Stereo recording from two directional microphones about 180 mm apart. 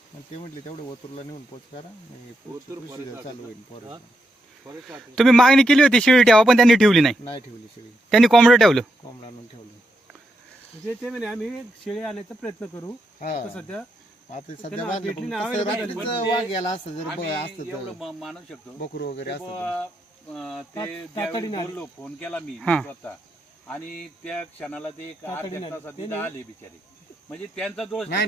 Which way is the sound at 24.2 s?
5° left (ahead or behind).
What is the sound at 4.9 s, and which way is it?
Speech, centre (ahead or behind).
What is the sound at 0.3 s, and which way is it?
Speech, 35° left (ahead or behind).